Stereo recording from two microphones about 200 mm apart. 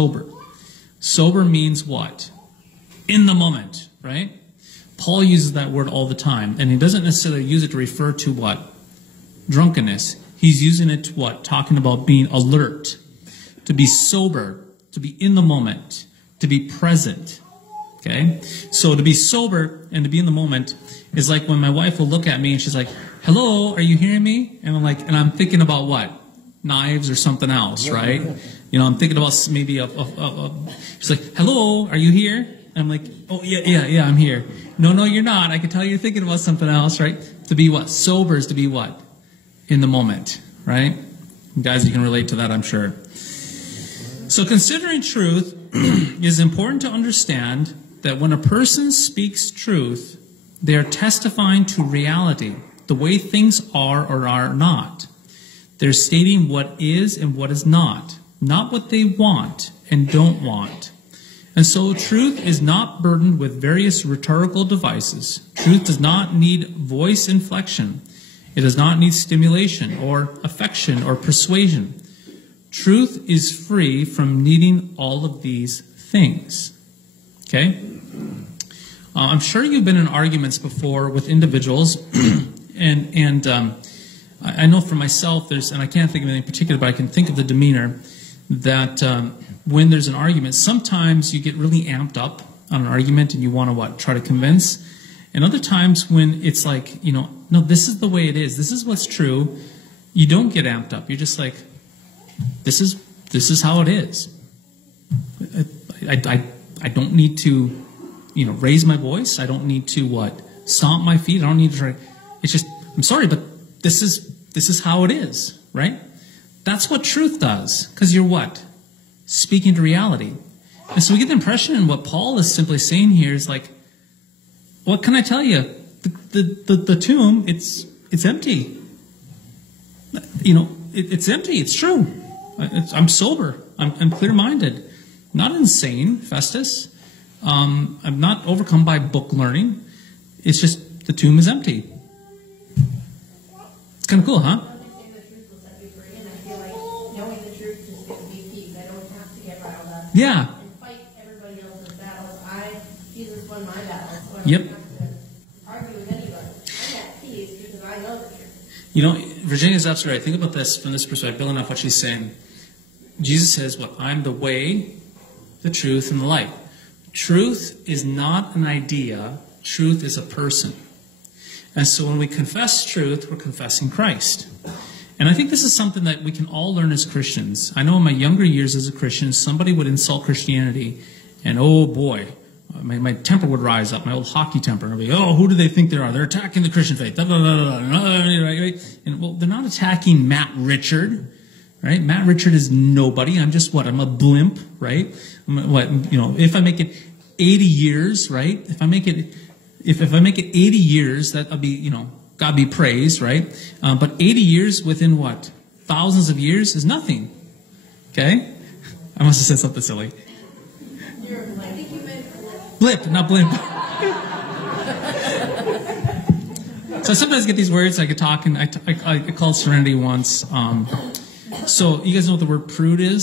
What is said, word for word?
sober. Sober means what? In the moment, right? Paul uses that word all the time, and he doesn't necessarily use it to refer to what? Drunkenness. He's using it to what? Talking about being alert, to be sober, to be in the moment, to be present. Okay? So to be sober and to be in the moment is like when my wife will look at me and she's like, hello, are you hearing me? And I'm like, and I'm thinking about what? Knives or something else, right? You know, I'm thinking about maybe a, a, a, a she's like, hello, are you here? And I'm like, oh, yeah, yeah, yeah, I'm here. No, no, you're not. I can tell you're thinking about something else, right? To be what? Sober is to be what? In the moment, right? Guys, you can relate to that, I'm sure. So considering truth is important to understand that when a person speaks truth, they are testifying to reality, the way things are or are not. They're stating what is and what is not, not what they want and don't want. And so truth is not burdened with various rhetorical devices. Truth does not need voice inflection. It does not need stimulation or affection or persuasion. Truth is free from needing all of these things. Okay? Uh, I'm sure you've been in arguments before with individuals, and and um, I, I know for myself, there's, and I can't think of anything particular, but I can think of the demeanor that um, when there's an argument, sometimes you get really amped up on an argument and you want to what? Try to convince. And other times when it's like, you know, no, this is the way it is. This is what's true. You don't get amped up. You're just like, this is this is how it is. I, I, I, I don't need to, you know, raise my voice. I don't need to what? Stomp my feet. I don't need to try. It's just, I'm sorry, but this is this is how it is, right? That's what truth does, because you're what? Speaking to reality. And so we get the impression in what Paul is simply saying here is like, what can I tell you? The, the, the, the tomb, it's, it's empty. You know, it, it's empty. It's true. It's, I'm sober. I'm, I'm clear-minded. Not insane, Festus. Um, I'm not overcome by book learning. It's just the tomb is empty. It's kind of cool, huh? Yeah. And fight everybody else's battles. I, Jesus won my battles, so I don't yep. have to argue with anybody. I'm at peace because I know the truth. You know, Virginia's absolutely right. Think about this from this perspective, building off what she's saying. Jesus says, what? I'm the way, the truth, and the light. Truth is not an idea. Truth is a person. And so when we confess truth, we're confessing Christ. And I think this is something that we can all learn as Christians. I know in my younger years as a Christian, somebody would insult Christianity, and oh boy, my, my temper would rise up, my old hockey temper. And I'd be, oh, who do they think they are? They're attacking the Christian faith. And well, they're not attacking Matt Richard, right? Matt Richard is nobody. I'm just what? I'm a blimp, right? I'm what? You know, if I make it eighty years, right? If I make it, if if I make it eighty years, that'll be, you know, God be praised, right? Um, but eighty years within what? Thousands of years is nothing. Okay? I must have said something silly. You're, I think you meant blip. Blip, not blimp. So I sometimes get these words. I get talking. I, I, I called Serenity once. Um, so you guys know what the word prude is?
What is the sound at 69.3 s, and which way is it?
Speech, 55° left (ahead or behind).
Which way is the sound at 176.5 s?
55° left (ahead or behind).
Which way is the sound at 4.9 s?
55° left (ahead or behind).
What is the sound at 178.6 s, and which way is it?
A man's voice, 55° left (ahead or behind).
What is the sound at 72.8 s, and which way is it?
Speech, 55° left (ahead or behind).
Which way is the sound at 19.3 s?
55° left (ahead or behind).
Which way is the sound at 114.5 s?
55° left (ahead or behind).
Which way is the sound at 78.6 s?
55° left (ahead or behind).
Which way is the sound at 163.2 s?
55° left (ahead or behind).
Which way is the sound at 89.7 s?
55° left (ahead or behind).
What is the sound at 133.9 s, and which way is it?
Speech, 60° left (ahead or behind).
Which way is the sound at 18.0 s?
55° left (ahead or behind).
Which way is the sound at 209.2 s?
55° left (ahead or behind).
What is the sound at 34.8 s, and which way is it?
A man's voice, 55° left (ahead or behind).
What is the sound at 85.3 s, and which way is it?
Speech, 55° left (ahead or behind).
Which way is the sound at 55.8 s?
55° left (ahead or behind).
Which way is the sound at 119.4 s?
55° left (ahead or behind).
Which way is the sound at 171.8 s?
55° left (ahead or behind).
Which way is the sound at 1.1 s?
55° left (ahead or behind).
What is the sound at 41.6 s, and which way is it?
A man's voice, 55° left (ahead or behind).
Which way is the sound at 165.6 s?
55° left (ahead or behind).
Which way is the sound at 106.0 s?
55° left (ahead or behind).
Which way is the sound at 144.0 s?
55° left (ahead or behind).